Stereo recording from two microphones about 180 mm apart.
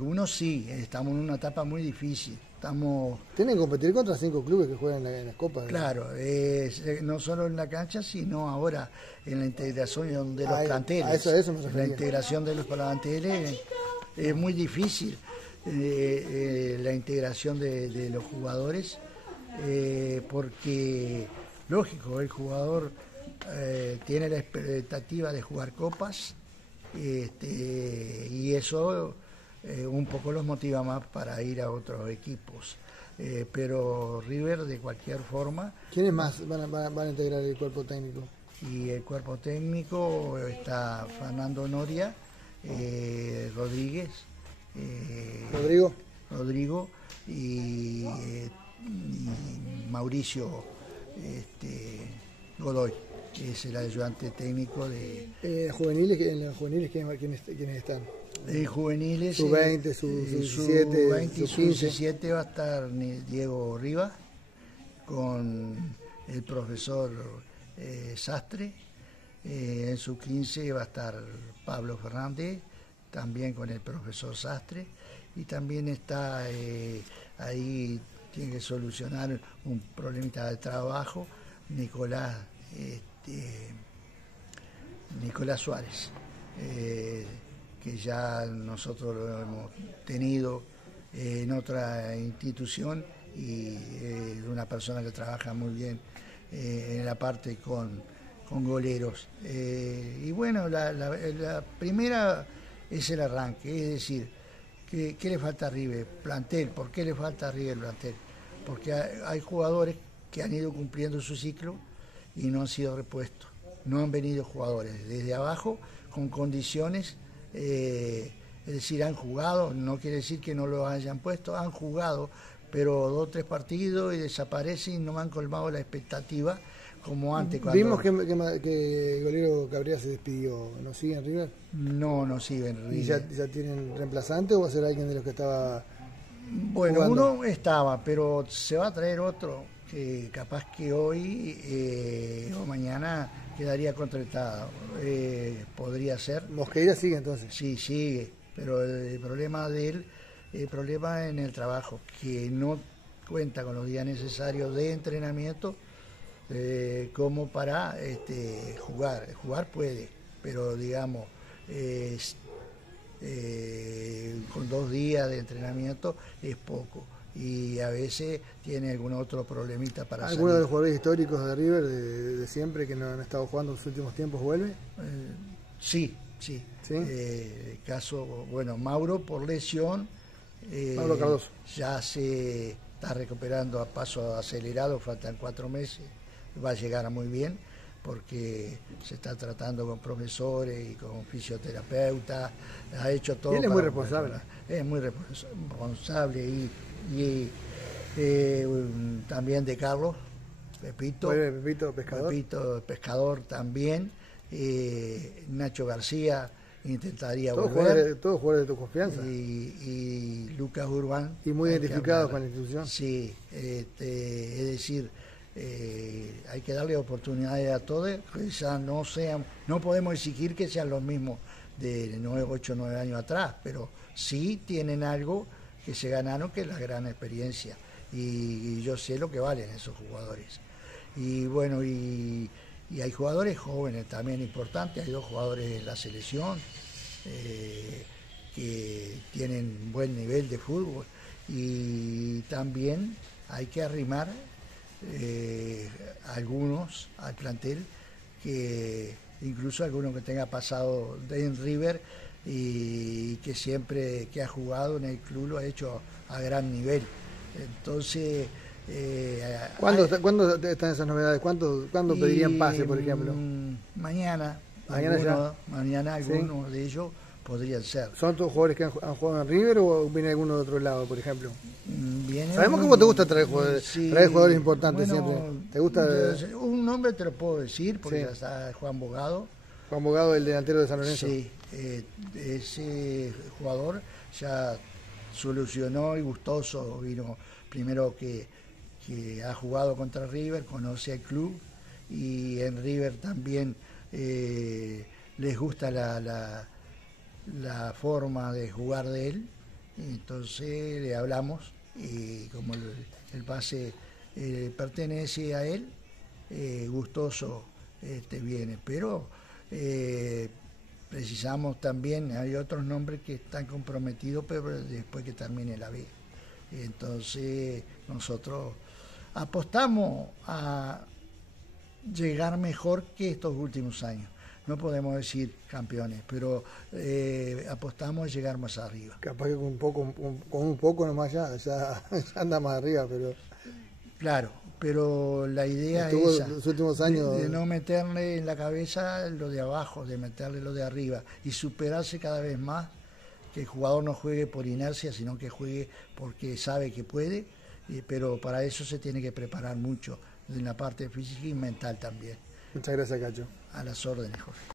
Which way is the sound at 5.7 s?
Centre (ahead or behind).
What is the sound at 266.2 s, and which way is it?
Speech, 10° right (ahead or behind).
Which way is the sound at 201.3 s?
10° right (ahead or behind).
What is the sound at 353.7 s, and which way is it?
A man's voice, centre (ahead or behind).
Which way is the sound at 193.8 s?
10° right (ahead or behind).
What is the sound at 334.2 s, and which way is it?
A man's voice, centre (ahead or behind).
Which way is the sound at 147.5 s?
5° left (ahead or behind).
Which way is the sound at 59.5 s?
20° right (ahead or behind).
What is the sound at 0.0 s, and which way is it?
Speech, centre (ahead or behind).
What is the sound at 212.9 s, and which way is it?
Speech, centre (ahead or behind).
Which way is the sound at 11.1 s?
25° right (ahead or behind).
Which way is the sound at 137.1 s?
Centre (ahead or behind).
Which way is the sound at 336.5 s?
20° right (ahead or behind).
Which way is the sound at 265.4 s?
Centre (ahead or behind).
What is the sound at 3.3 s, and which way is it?
Speech, 25° right (ahead or behind).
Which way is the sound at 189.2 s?
5° left (ahead or behind).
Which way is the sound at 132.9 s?
20° right (ahead or behind).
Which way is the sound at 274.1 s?
15° right (ahead or behind).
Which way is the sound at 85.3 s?
5° right (ahead or behind).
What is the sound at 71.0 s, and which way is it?
Speech, 5° left (ahead or behind).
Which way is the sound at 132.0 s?
5° left (ahead or behind).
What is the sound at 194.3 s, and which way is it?
A man's voice, 5° left (ahead or behind).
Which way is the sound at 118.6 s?
Centre (ahead or behind).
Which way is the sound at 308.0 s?
Centre (ahead or behind).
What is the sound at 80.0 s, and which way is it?
Speech, 10° left (ahead or behind).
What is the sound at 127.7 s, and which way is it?
Speech, 10° right (ahead or behind).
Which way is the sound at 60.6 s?
15° right (ahead or behind).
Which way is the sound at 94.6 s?
Centre (ahead or behind).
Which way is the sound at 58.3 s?
Centre (ahead or behind).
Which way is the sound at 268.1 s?
10° right (ahead or behind).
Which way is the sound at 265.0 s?
10° right (ahead or behind).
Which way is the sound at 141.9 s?
Centre (ahead or behind).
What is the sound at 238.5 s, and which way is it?
Speech, centre (ahead or behind).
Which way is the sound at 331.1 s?
20° right (ahead or behind).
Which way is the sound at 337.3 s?
Centre (ahead or behind).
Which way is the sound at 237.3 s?
Centre (ahead or behind).